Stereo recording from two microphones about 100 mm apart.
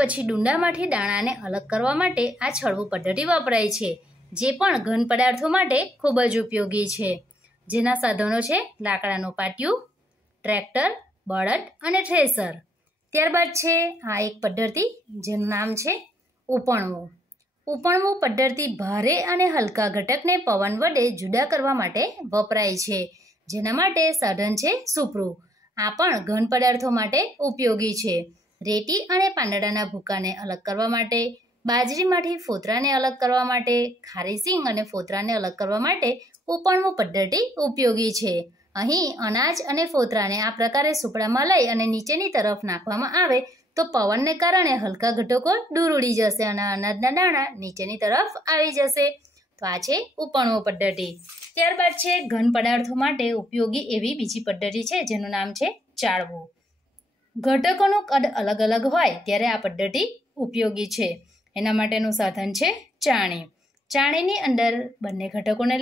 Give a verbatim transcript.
પછી ડુંડામાંથી દાણાને અલગ કરવા માટે આ છળવું પદ્ધતિ વપરાય છે, જે પણ ઘન પદાર્થો માટે ખૂબ જ ઉપયોગી છે. જેના સાધનો છે લાકડાનું પાટિયું, ટ્રેક્ટર, બળદ અને થ્રેસર. ત્યારબાદ છે આ એક પદ્ધતિ જેનું નામ છે ઉપણવું. ઉપણવું પદ્ધતિ ભારે અને હલકા ઘટકને પવન વડે જુદા કરવા માટે વપરાય છે, જેના માટે સાધન છે સુપરું. આ પણ ઘન પદાર્થો માટે ઉપયોગી છે. રેતી અને પાંદડાના ભૂકાને અલગ કરવા માટે, બાજરીમાંથી ફોતરાને અલગ કરવા માટે, ખારી સિંગ અને ફોતરાને અલગ કરવા માટે ઉપણવું પદ્ધતિ ઉપયોગી છે. અહીં અનાજ અને ફોતરાને આ પ્રકારે સુપડામાં લઈ અને નીચેની તરફ નાખવામાં આવે તો પવનને કારણે હલકા ઘટકો દૂર ઉડી જશે અને અનાજના દાણા નીચેની તરફ આવી જશે. તો આ છે ઉપણવું પદ્ધતિ. ત્યારબાદ છે ઘન પદાર્થો માટે ઉપયોગી એવી બીજી પદ્ધતિ છે જેનું નામ છે ચાળવું. ઘટકોનું કદ અલગ અલગ હોય ત્યારે આ પદ્ધતિ ઉપયોગી છે. એના માટેનું સાધન છે ચાણી. ચાણીની અંદર બંને ઘટકોને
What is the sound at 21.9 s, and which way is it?
A woman's voice, 35° right (ahead or behind).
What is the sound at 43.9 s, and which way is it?
A woman's voice, 35° right (ahead or behind).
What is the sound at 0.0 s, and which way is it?
Speech, 15° right (ahead or behind).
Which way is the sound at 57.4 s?
Centre (ahead or behind).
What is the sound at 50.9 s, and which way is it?
A woman's voice, centre (ahead or behind).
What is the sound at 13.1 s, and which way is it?
A woman's voice, 30° right (ahead or behind).